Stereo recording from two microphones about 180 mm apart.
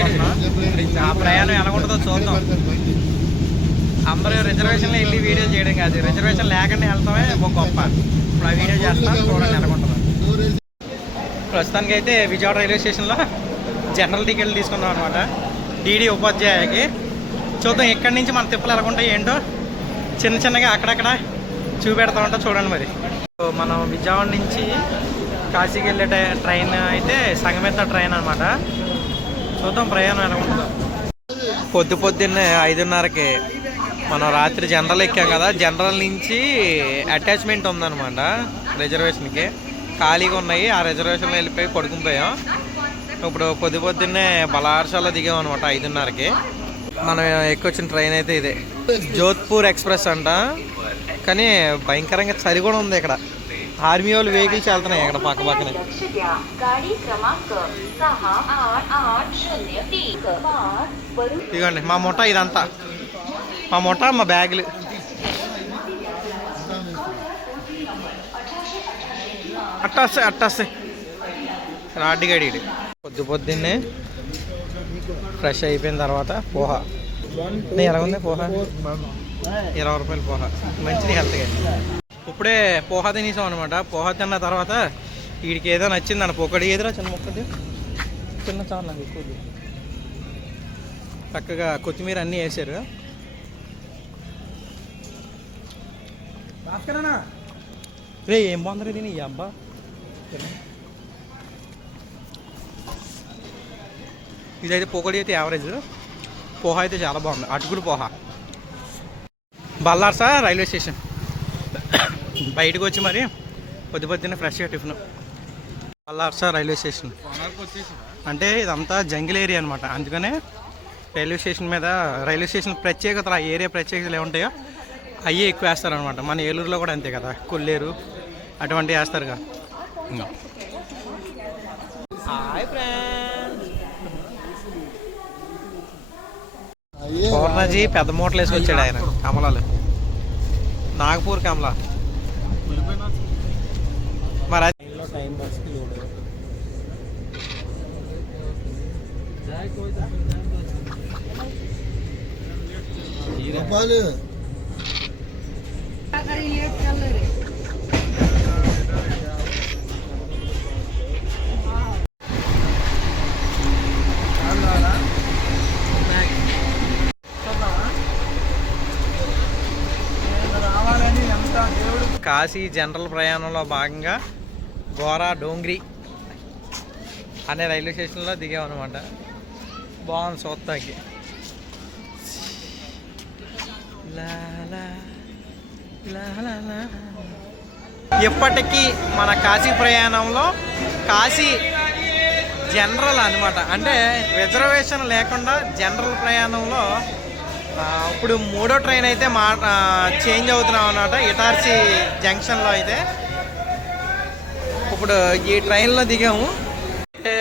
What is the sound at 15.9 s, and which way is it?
Speech, 5° right (ahead or behind).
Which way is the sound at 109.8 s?
10° right (ahead or behind).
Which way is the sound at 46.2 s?
Centre (ahead or behind).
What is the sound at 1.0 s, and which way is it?
Speech, 5° right (ahead or behind).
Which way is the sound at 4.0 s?
5° right (ahead or behind).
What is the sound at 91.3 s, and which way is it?
Speech, centre (ahead or behind).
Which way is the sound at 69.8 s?
20° right (ahead or behind).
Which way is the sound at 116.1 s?
20° right (ahead or behind).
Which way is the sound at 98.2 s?
5° right (ahead or behind).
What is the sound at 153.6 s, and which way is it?
A man's voice, 90° right.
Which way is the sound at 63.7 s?
5° right (ahead or behind).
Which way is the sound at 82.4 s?
5° left (ahead or behind).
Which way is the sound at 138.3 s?
Centre (ahead or behind).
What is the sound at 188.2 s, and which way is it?
Speech, 5° right (ahead or behind).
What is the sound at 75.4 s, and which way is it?
Speech, 5° right (ahead or behind).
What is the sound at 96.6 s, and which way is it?
Speech, 60° right (ahead or behind).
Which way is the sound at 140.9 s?
5° left (ahead or behind).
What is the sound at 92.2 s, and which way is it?
Speech, centre (ahead or behind).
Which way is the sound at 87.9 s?
5° right (ahead or behind).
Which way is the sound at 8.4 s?
10° right (ahead or behind).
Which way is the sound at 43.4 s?
5° right (ahead or behind).